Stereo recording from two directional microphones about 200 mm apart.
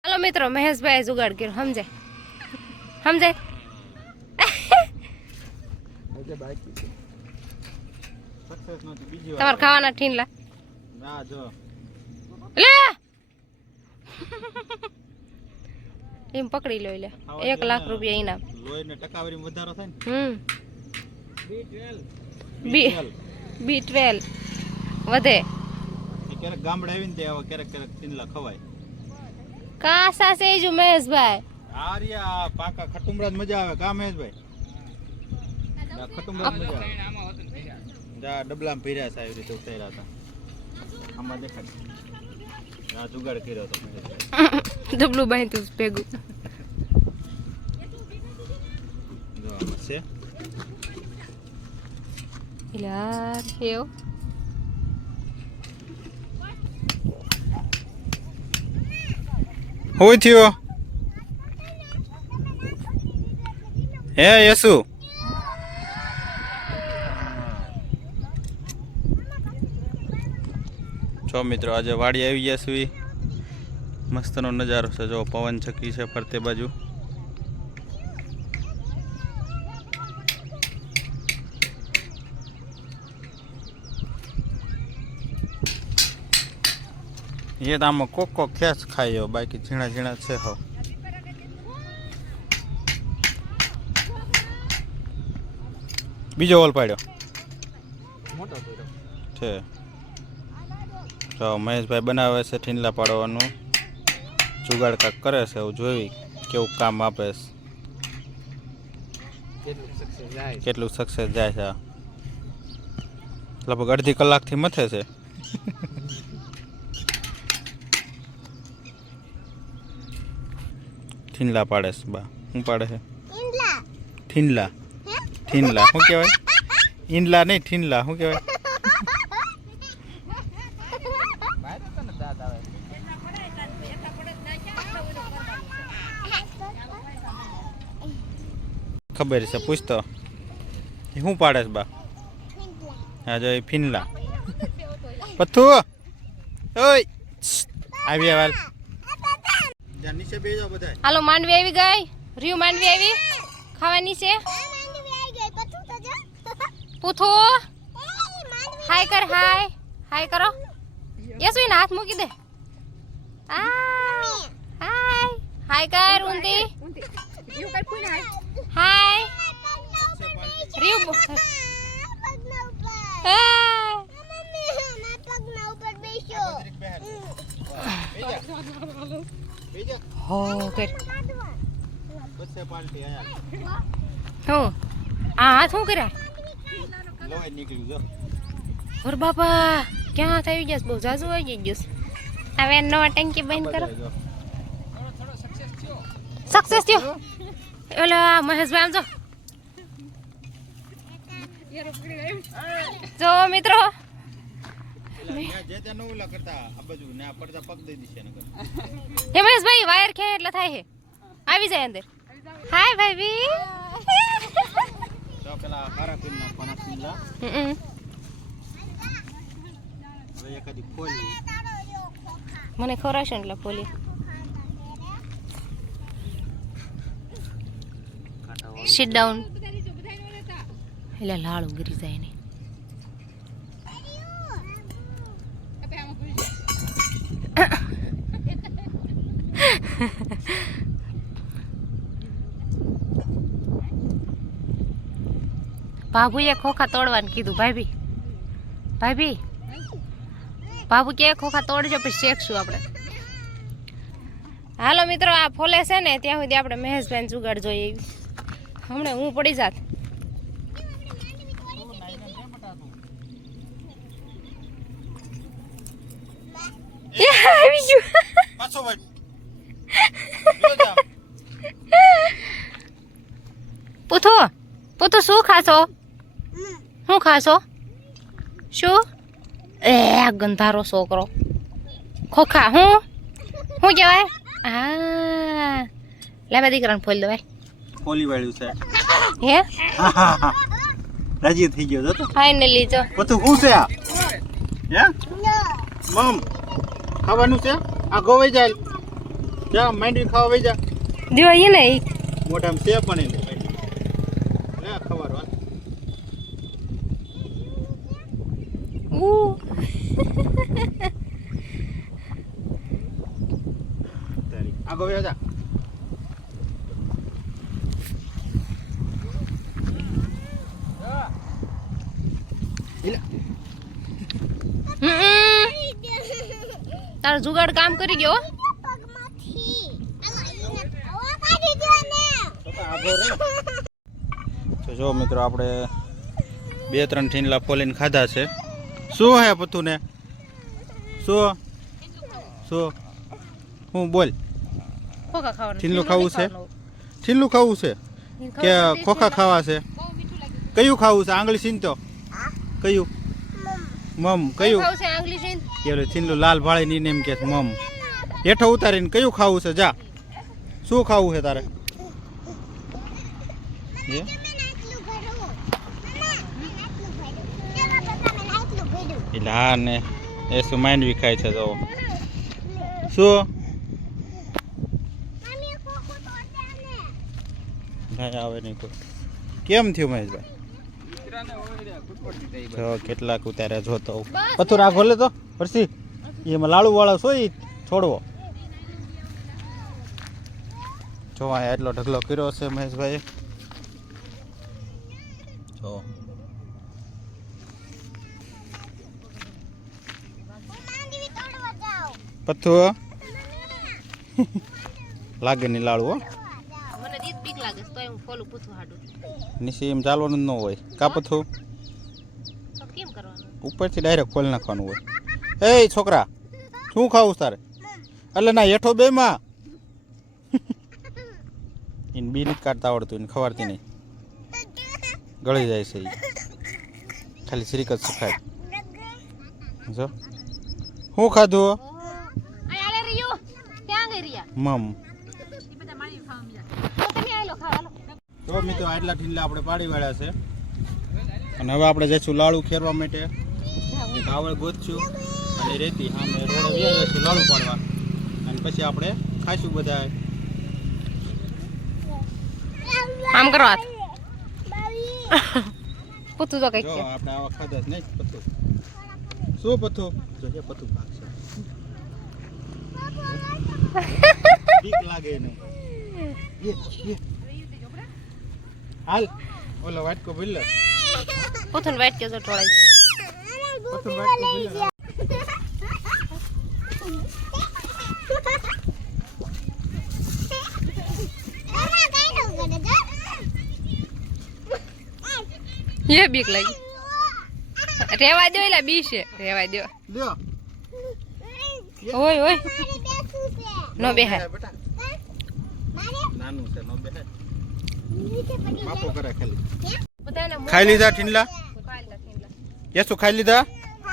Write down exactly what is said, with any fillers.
હાલો મિત્રો, મહેશભાઈ જુગાડ કર્યો, સમજાય સમજાય તમારે ખાવાના ઠીનલા લે એમ પકડી લો, લે એક લાખ રૂપિયા ઇનામ. હમ બી ટ્વેલ્વ વધે. ક્યારેક ગામડે આવીને તે આવા ક્યારેક ક્યારેક ઠીનલા ખવાય. કાસા છે જો મહેશભાઈ, આ રિયા પાકા ખટુમરા મજા આવે કા મહેશભાઈ? ખટુમરા મજા આવે. જા ડબલામાં ભર્યા સાહેબ રીતે ઉતાર્યા હતા. આમાં દેખાય આ જુગાડ કર્યો તો મહેશભાઈ. ડબલું બાંધ્યું ભેગું. જો આમાં છે યાર હેઓ. હોય થયો હે યસુ? જો મિત્રો, આજે વાડી આવી ગયા સુઈ. મસ્તનો નજારો છે. જો પવન ચક્કી છે ફરતે બાજુ. એ તો આમાં કોક કોક ખેસ ખાયો, બાકી ઝીણા ઝીણા છે. હો બીજો હોલ પાડ્યો છે. તો મહેશભાઈ બનાવે છે ઠીનલા પાડવાનું. જુગાડ કાક કરે છે, એવું જોઈ કેવું કામ આપે છે, કેટલું સક્સેસ જાય છે. લગભગ અડધી કલાકથી મથે છે. ઠીનલા પાડે છે બા. શું પાડે છે? ઠીનલા. ઠીનલા શું કહેવાય? ઈંડલા નહીં, ઠીનલા શું કહેવાય? ખબર છે, પૂછતો શું પાડે છે બા? હા જો એ ફીનલા. પથ્થુ ઓય આવી આવાલ. હાલો માંડવી આવી ગઈ. રીયુ માંડવી આવી ખાવાની છે. પૂથુ હાય કર, હાય હાય કરો. યસુ એને હાથ મૂકી દે. હાય હાય કર ઊંધી. હાય રીયુ હો કે બસે પાલટી આયા. હો આ હાથ શું કર્યા? લોય નીકળી જો. ઓર બાપા ક્યાં થઈ ગયો? બહુ જાજુ આવી ગયો. હવે નવા ટેન્કી બંધ કરો. થોડો થોડો સક્સેસ થયો. સક્સેસ થયો. ઓલા મહેશભાઈ આમ જો. જો મિત્રો હેમેશભાઈ વાયર ખે એટલે થાય છે. આવી જાય અંદર. હાય ભાઈ. તો પેલા હારા પીન ના પાના પીલા. હમ હવે એકાદી ખોલી. મને ખોરાશે એટલે ખોલી. Sit down. એટલે લાળું ગરી જાય ને. બાબુએ ખોખા તોડવાનું કીધું. ભાઈ ભાઈ બાબુ કે ખોખા તોડજો પછી શેકશું આપણે. હાલો મિત્રો, આ ફોલે છે ને ત્યાં સુધી આપણે મહેશભાઈ જુગાડ જોઈએ. હમણાં હું પડી જાત. આવી ગયું પાછો ભાઈ. પૂથો પૂથો શું ખાશો શું ખાશો શું એ ગંધારો છોકરો ખોખા હું શું કહેવાય હા લાવા દીકરાને ફોલ દેવાય ફોલી વાળ્યું છે હે રાજી થઈ ગયો તો ફાઇનલી જો પૂથો શું છે આ હે મમ ખાવાનું છે આ ગોવાઈ જાય જા માંડી ખાવા વઈ જા જો એ નહીં મોઢામાં છે પણ એને લે ખબર વાત ઓ તારી આ ગોવાઈ જા તારો જુગાડ કામ કરી ગયો જો મિત્રો આપણે બે ત્રણ ઠીનલા ફોલીને ખાધા છે શું હે પતું ને શું શું હું બોલ ઠીનલું ખાવું છે ઠીનલું ખાવું છે કે ખોખા ખાવા છે કયું ખાવું છે આંગળી સીન તો કયું મમ કયું પેલું ઠીનલું લાલ ભાળી ને એમ કે મમ હેઠો ઉતારીને કયું ખાવું છે જા શું ખાવું છે તારે એટલે હા ને એ શું માઇન્ડ વિખાય છે તો શું ભાઈ આવે નહીં કોઈ કેમ થયું મહેશભાઈ જો કેટલાક ઉતાર્યા જોતો પથ્થર આ ખોલે તો પરસી એમાં લાડુ વાળો સોઈ છોડવો જો અહીંયા એટલો ઢગલો કર્યો છે મહેશભાઈ જો પથ્થુ લાગે નહીં લાડુ હો મને દીદ બીક લાગે તો હું ફોલું પૂછું હાડું નીચે એમ ચાલવાનું ન હોય કા પથ્થુ તો કેમ કરવાનું ઉપરથી ડાયરેક્ટ ખોલ નાખવાનું હોય એ છોકરા શું ખાવું તારે એટલે ના હેઠો બે માં એને બી નથી કાઢતા આવડતું એને ખવાડતી નહીં ગળી જાય છે ખાલી શ્રીક જ સુખાય જો શું ખાધું મમ તો મિત્રો આટલા ઠીનલા આપણે પાડી વાળ્યા છે અને હવે આપણે જઈશું લાડુ ખેરવા માટે એક આવળ ગોતશું અને રેતી સામે રોડે વ્યા જઈશું લાડુ પાડવા અને પછી આપણે ખાઈશું બધા આમ કરો હાથ પથ્થુ તો કઈક આપણે આવા ખાધા જ નહીં પથ્થુ શું પથ્થુ જો કે પથ્થુ ભાગશે બીક લાગે ને હાલ ઓલો વાટકો ભીલ પથ્થુ વાટ કે જો ટોળાઈ પથ્થુ વાટકો ભીલ ये बीक लगी रेवा दो एला बी छे रेवा दो લ્યો ઓય ઓય નો બેહાય બેટા નાનું છે નો બેહાય બાપો કરે ખાલી બધાને ખાઈ લીધા ઠીનલા કેસુ ખાઈ લીધા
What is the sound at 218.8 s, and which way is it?
Children playing, 60° left (ahead or behind).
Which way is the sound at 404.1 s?
Centre (ahead or behind).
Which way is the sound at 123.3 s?
20° left (ahead or behind).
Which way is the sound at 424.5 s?
15° left (ahead or behind).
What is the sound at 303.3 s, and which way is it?
Vehicle, 45° right (ahead or behind).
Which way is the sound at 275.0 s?
10° left (ahead or behind).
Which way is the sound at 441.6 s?
35° left (ahead or behind).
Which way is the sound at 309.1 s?
Centre (ahead or behind).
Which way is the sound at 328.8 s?
25° left (ahead or behind).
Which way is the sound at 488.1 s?
5° left (ahead or behind).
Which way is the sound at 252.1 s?
20° left (ahead or behind).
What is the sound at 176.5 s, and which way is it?
Vehicle, 40° left (ahead or behind).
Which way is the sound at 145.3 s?
5° right (ahead or behind).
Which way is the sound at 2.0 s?
35° left (ahead or behind).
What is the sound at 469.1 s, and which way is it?
Speech, 30° left (ahead or behind).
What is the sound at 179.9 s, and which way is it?
Speech, 15° left (ahead or behind).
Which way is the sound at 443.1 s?
40° left (ahead or behind).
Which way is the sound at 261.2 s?
40° left (ahead or behind).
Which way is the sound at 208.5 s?
15° left (ahead or behind).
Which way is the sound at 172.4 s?
15° left (ahead or behind).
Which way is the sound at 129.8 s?
45° right (ahead or behind).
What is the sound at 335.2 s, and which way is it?
Speech, 10° left (ahead or behind).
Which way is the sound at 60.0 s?
Centre (ahead or behind).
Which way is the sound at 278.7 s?
Centre (ahead or behind).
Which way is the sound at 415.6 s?
Centre (ahead or behind).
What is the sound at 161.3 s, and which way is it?
A woman's voice, 5° left (ahead or behind).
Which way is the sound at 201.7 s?
55° left (ahead or behind).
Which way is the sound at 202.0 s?
55° left (ahead or behind).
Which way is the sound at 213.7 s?
20° left (ahead or behind).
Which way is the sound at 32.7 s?
35° left (ahead or behind).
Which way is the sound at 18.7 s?
30° left (ahead or behind).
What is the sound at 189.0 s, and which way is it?
Speech, 5° right (ahead or behind).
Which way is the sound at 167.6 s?
55° right (ahead or behind).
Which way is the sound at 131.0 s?
25° left (ahead or behind).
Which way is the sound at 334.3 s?
Centre (ahead or behind).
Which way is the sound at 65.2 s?
20° left (ahead or behind).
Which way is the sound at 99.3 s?
Centre (ahead or behind).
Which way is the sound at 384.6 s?
30° left (ahead or behind).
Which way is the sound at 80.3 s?
50° left (ahead or behind).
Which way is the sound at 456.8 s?
35° left (ahead or behind).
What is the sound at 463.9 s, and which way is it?
Speech, 10° right (ahead or behind).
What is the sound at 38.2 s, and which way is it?
Speech, 55° left (ahead or behind).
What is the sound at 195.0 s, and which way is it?
Vehicle, 35° left (ahead or behind).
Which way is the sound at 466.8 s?
30° left (ahead or behind).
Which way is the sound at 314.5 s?
10° left (ahead or behind).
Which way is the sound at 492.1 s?
Centre (ahead or behind).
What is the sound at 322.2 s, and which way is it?
Boat, 55° left (ahead or behind).